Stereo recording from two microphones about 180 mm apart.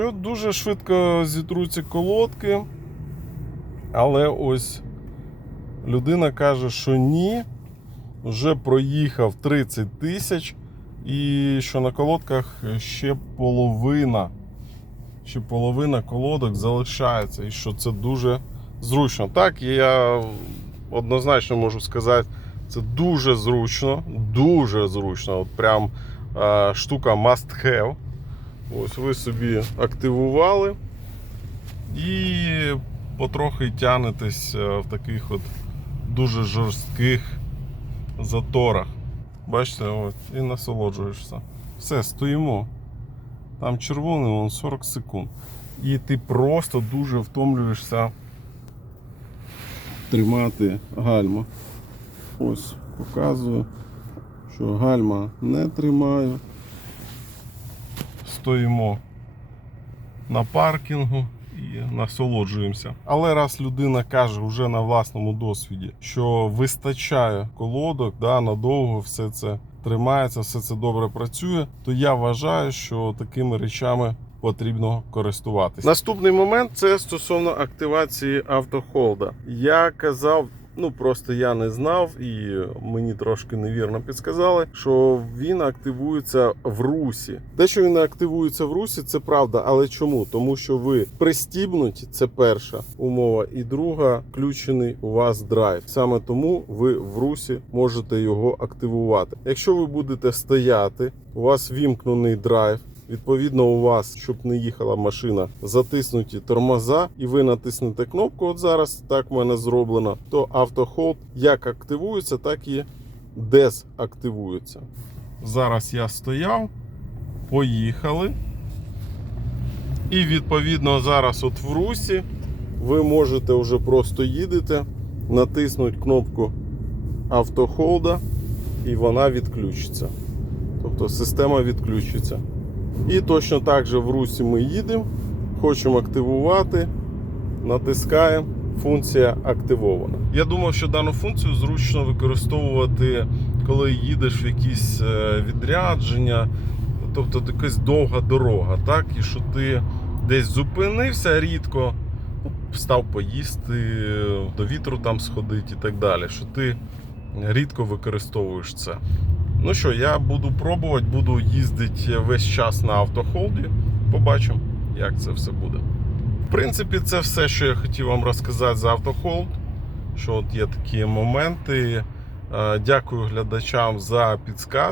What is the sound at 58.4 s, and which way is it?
Speech, 5° left (ahead or behind).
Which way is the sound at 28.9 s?
Centre (ahead or behind).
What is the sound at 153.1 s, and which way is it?
Speech, 5° left (ahead or behind).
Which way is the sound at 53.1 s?
30° right (ahead or behind).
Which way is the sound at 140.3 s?
10° left (ahead or behind).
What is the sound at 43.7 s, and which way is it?
Speech, 5° right (ahead or behind).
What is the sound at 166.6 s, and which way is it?
Speech, 10° left (ahead or behind).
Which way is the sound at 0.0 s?
Centre (ahead or behind).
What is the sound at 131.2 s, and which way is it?
Speech, 15° right (ahead or behind).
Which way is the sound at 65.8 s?
Centre (ahead or behind).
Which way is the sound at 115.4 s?
5° left (ahead or behind).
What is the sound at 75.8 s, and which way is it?
Speech, 25° left (ahead or behind).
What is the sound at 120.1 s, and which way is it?
Speech, 5° left (ahead or behind).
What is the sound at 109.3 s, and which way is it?
Speech, 20° right (ahead or behind).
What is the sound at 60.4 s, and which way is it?
A man's voice, 10° left (ahead or behind).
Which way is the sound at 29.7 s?
15° right (ahead or behind).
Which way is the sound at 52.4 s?
40° right (ahead or behind).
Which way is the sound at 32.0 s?
5° left (ahead or behind).